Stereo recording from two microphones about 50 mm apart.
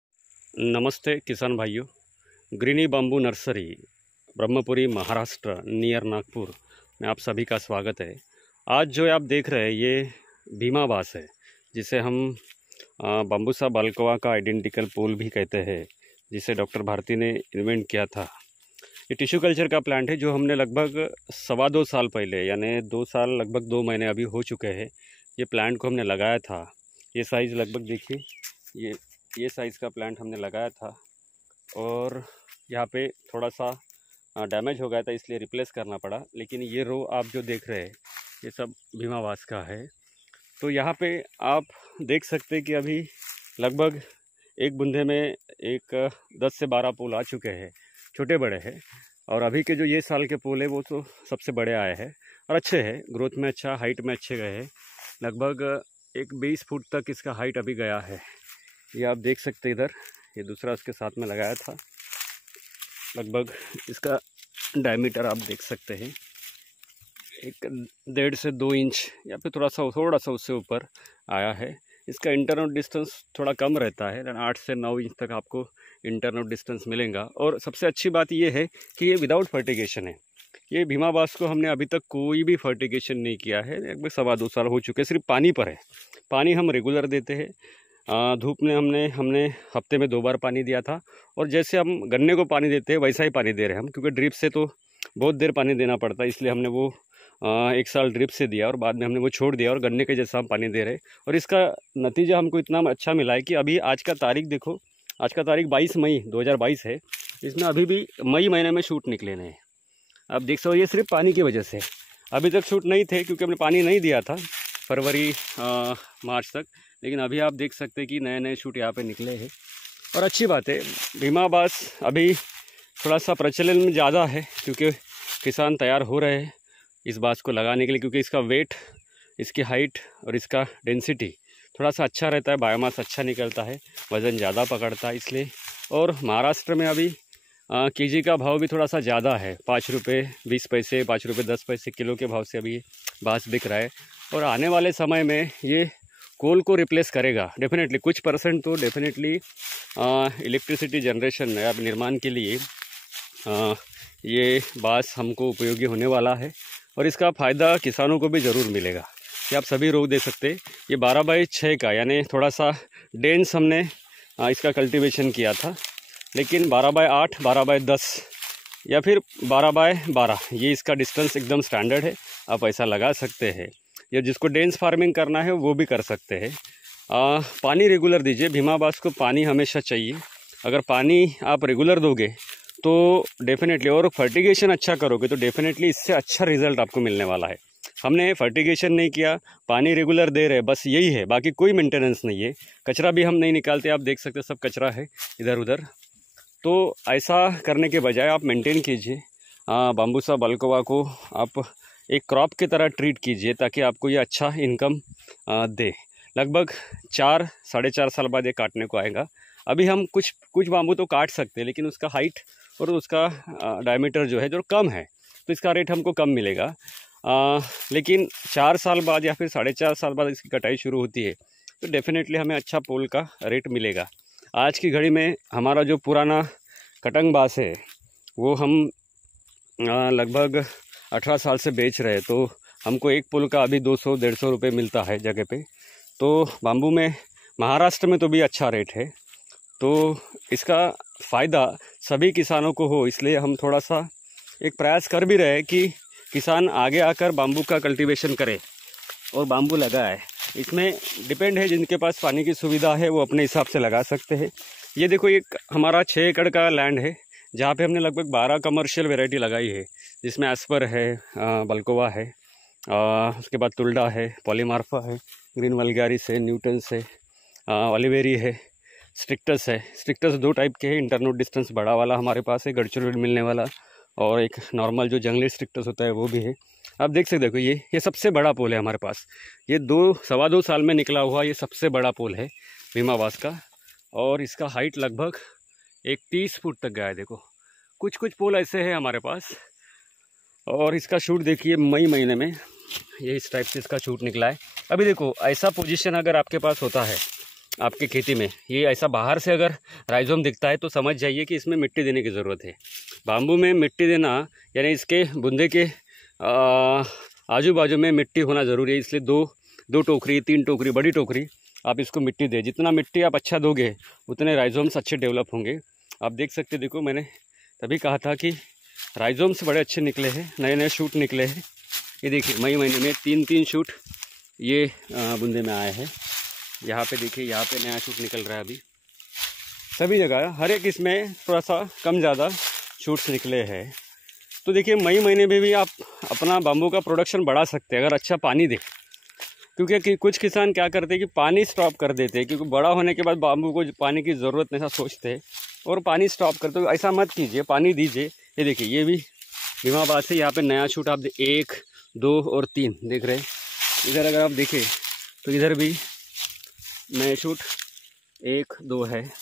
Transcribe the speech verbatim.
नमस्ते किसान भाइयों, greeny bamboo nursery Brahmpuri Maharashtra near Nagpur में आप सभी का स्वागत है। आज जो आप देख रहे हैं ये भीमा बाँस है, जिसे हम बाम्बूसा बाल्कोआ का आइडेंटिकल पोल भी कहते हैं, जिसे डॉक्टर भारती ने इन्वेंट किया था। ये टिश्यू कल्चर का प्लांट है जो हमने लगभग सवा दो साल पहले, यानी दो साल लगभग दो महीने अभी हो चुके हैं, ये प्लांट को हमने लगाया था। ये साइज़ लगभग देखिए, ये ये साइज़ का प्लांट हमने लगाया था और यहाँ पे थोड़ा सा डैमेज हो गया था, इसलिए रिप्लेस करना पड़ा। लेकिन ये रो आप जो देख रहे हैं ये सब भीमा बाँस का है। तो यहाँ पे आप देख सकते हैं कि अभी लगभग एक बूंदे में एक दस से बारह पोल आ चुके हैं, छोटे बड़े हैं। और अभी के जो ये साल के पोल है वो तो सबसे बड़े आए हैं और अच्छे हैं, ग्रोथ में अच्छा, हाइट में अच्छे गए हैं। लगभग एक बीस फुट तक इसका हाइट अभी गया है। ये आप देख सकते हैं, इधर ये दूसरा उसके साथ में लगाया था। लगभग इसका डायमीटर आप देख सकते हैं, एक डेढ़ से दो इंच या फिर थोड़ा सा थोड़ा सा उससे ऊपर आया है। इसका इंटरनल डिस्टेंस थोड़ा कम रहता है, आठ से नौ इंच तक आपको इंटरनल डिस्टेंस मिलेगा। और सबसे अच्छी बात ये है कि ये विदाउट फर्टिगेशन है। ये भीमा बाँस को हमने अभी तक कोई भी फर्टिगेशन नहीं किया है, लगभग सवा दो साल हो चुके, सिर्फ पानी पर है। पानी हम रेगुलर देते हैं। धूप में हमने हमने हफ्ते में दो बार पानी दिया था, और जैसे हम गन्ने को पानी देते हैं वैसा ही पानी दे रहे हैं हम, क्योंकि ड्रिप से तो बहुत देर पानी देना पड़ता है, इसलिए हमने वो आ, एक साल ड्रिप से दिया और बाद में हमने वो छोड़ दिया और गन्ने के जैसा हम पानी दे रहे हैं। और इसका नतीजा हमको इतना अच्छा मिला है कि अभी आज का तारीख देखो, आज का तारीख बाईस मई दो हज़ार बाईस है। इसमें अभी भी मई महीने में शूट निकले नहीं। आप देख सकते हो, ये सिर्फ पानी की वजह से। अभी तक शूट नहीं थे क्योंकि हमने पानी नहीं दिया था फरवरी आ, मार्च तक, लेकिन अभी आप देख सकते हैं कि नए नए शूट यहाँ पे निकले हैं। और अच्छी बात है, भीमा बाँस अभी थोड़ा सा प्रचलन में ज़्यादा है क्योंकि किसान तैयार हो रहे हैं इस बाँस को लगाने के लिए, क्योंकि इसका वेट, इसकी हाइट और इसका डेंसिटी थोड़ा सा अच्छा रहता है, बायोमास अच्छा निकलता है, वज़न ज़्यादा पकड़ता है इसलिए। और महाराष्ट्र में अभी केजी का भाव भी थोड़ा सा ज़्यादा है, पाँच रुपये बीस पैसे पाँच रुपये दस पैसे किलो के भाव से अभी बाँस बिक रहा है। और आने वाले समय में ये कोल को रिप्लेस करेगा डेफिनेटली, कुछ परसेंट तो डेफिनेटली इलेक्ट्रिसिटी जनरेशन या निर्माण के लिए आ, ये बाँस हमको उपयोगी होने वाला है। और इसका फ़ायदा किसानों को भी ज़रूर मिलेगा। कि आप सभी रोग दे सकते, ये बारह बाई छः का, यानी थोड़ा सा डेंस हमने आ, इसका कल्टीवेशन किया था, लेकिन बारह बाई आठ बारह बाई दस या फिर बारह बाई बारह ये इसका डिस्टेंस एकदम स्टैंडर्ड है, आप ऐसा लगा सकते हैं। या जिसको डेंस फार्मिंग करना है वो भी कर सकते हैं। पानी रेगुलर दीजिए, भीमा बाँस को पानी हमेशा चाहिए। अगर पानी आप रेगुलर दोगे तो डेफिनेटली, और फर्टिगेशन अच्छा करोगे तो डेफिनेटली इससे अच्छा रिज़ल्ट आपको मिलने वाला है। हमने फर्टिगेशन नहीं किया, पानी रेगुलर दे रहे, बस यही है, बाकी कोई मेंटेनेंस नहीं है। कचरा भी हम नहीं निकालते, आप देख सकते सब कचरा है इधर उधर। तो ऐसा करने के बजाय आप मेंटेन कीजिए, बाम्बूसा बाल्कोवा को आप एक क्रॉप की तरह ट्रीट कीजिए ताकि आपको ये अच्छा इनकम दे। लगभग चार साढ़े चार साल बाद ये काटने को आएगा। अभी हम कुछ कुछ बाम्बू तो काट सकते हैं, लेकिन उसका हाइट और उसका डायमीटर जो है जो कम है, तो इसका रेट हमको कम मिलेगा। आ, लेकिन चार साल बाद या फिर साढ़े चार साल बाद इसकी कटाई शुरू होती है तो डेफिनेटली हमें अच्छा पोल का रेट मिलेगा। आज की घड़ी में हमारा जो पुराना कटंग बाँस है वो हम लगभग अठारह साल से बेच रहे हैं, तो हमको एक पोल का अभी दो सौ डेढ़ सौ रुपये मिलता है जगह पे। तो बाम्बू में महाराष्ट्र में तो भी अच्छा रेट है, तो इसका फ़ायदा सभी किसानों को हो, इसलिए हम थोड़ा सा एक प्रयास कर भी रहे हैं कि किसान आगे आकर बाम्बू का कल्टीवेशन करे और बाम्बू लगाए। इसमें डिपेंड है, जिनके पास पानी की सुविधा है वो अपने हिसाब से लगा सकते हैं। ये देखो, एक हमारा छः एकड़ का लैंड है जहाँ पे हमने लगभग बारह कमर्शियल वैरायटी लगाई है, जिसमें एस्पर है, बाल्कोवा है, आ, उसके बाद तुल्डा है, पॉलीमार्फा है, ग्रीन वल्गारिस है, न्यूटन्स है, ओलिवेरी है, स्ट्रिक्टस है। स्ट्रिक्टस दो टाइप के हैं, इंटरनोड डिस्टेंस बड़ा वाला हमारे पास है, गड़चुल मिलने वाला, और एक नॉर्मल जो जंगली स्ट्रिक्टस होता है वो भी है। आप देख सकते देखो, ये ये सबसे बड़ा पोल है हमारे पास। ये दो सवा दो साल में निकला हुआ ये सबसे बड़ा पोल है भीमावास का, और इसका हाइट लगभग एक तीस फुट तक गया है। देखो, कुछ कुछ पोल ऐसे हैं हमारे पास, और इसका शूट देखिए मई महीने में ये इस टाइप से इसका शूट निकला है। अभी देखो, ऐसा पोजीशन अगर आपके पास होता है आपके खेती में, ये ऐसा बाहर से अगर राइजोम दिखता है तो समझ जाइए कि इसमें मिट्टी देने की ज़रूरत है। बाम्बू में मिट्टी देना यानी इसके बुंदे के आजू बाजू में मिट्टी होना ज़रूरी है, इसलिए दो दो टोकरी तीन टोकरी बड़ी टोकरी आप इसको मिट्टी दे। जितना मिट्टी आप अच्छा दोगे उतने राइजोम्स अच्छे डेवलप होंगे। आप देख सकते, देखो मैंने तभी कहा था कि राइजोम्स बड़े अच्छे निकले हैं, नए नए शूट निकले हैं। ये देखिए, मई महीने में तीन तीन शूट ये बुंदे में आए हैं। यहाँ पे देखिए, यहाँ पे नया शूट निकल रहा है अभी। सभी जगह हर एक इसमें थोड़ा सा कम ज़्यादा शूट्स निकले हैं। तो देखिए, मई महीने में भी आप अपना बाम्बू का प्रोडक्शन बढ़ा सकते हैं अगर अच्छा पानी दे, क्योंकि कि कुछ किसान क्या करते हैं कि पानी स्टॉप कर देते हैं, क्योंकि बड़ा होने के बाद बाम्बू को पानी की ज़रूरत नहीं ऐसा सोचते हैं और पानी स्टॉप करते। तो ऐसा मत कीजिए, पानी दीजिए। ये देखिए, ये भी भीमावास से यहाँ पे नया शूट आप एक दो और तीन देख रहे हैं। इधर अगर आप देखें तो इधर भी नए शूट एक दो है।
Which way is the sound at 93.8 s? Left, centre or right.
Centre.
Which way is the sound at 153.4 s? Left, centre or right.
Centre.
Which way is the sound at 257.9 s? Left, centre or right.
Left.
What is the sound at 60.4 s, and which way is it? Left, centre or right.
Speech, right.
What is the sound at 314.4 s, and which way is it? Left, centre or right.
Speech, centre.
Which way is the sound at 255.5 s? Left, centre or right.
Left.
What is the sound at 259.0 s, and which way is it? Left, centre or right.
Speech, centre.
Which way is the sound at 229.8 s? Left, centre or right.
Left.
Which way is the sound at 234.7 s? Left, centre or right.
Left.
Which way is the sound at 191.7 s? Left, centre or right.
Centre.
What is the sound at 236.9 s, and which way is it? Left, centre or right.
Speech, centre.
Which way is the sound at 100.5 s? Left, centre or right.
Left.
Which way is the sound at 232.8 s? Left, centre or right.
Centre.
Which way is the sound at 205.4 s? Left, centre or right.
Left.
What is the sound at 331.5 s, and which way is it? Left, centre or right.
Speech, centre.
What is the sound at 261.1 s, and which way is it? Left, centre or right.
Speech, right.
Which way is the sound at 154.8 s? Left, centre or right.
Centre.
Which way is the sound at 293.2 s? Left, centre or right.
Centre.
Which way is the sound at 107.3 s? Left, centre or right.
Right.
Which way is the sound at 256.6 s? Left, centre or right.
Centre.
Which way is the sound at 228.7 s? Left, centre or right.
Right.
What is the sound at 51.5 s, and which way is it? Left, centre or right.
Speech, right.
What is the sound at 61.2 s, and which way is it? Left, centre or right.
Speech, right.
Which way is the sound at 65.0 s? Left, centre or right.
Left.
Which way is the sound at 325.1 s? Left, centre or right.
Right.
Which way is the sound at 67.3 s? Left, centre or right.
Left.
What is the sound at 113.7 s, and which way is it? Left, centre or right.
Speech, centre.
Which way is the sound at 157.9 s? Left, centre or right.
Left.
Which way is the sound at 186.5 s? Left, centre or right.
Left.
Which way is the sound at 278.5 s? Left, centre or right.
Centre.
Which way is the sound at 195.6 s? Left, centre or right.
Left.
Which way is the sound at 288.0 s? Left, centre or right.
Left.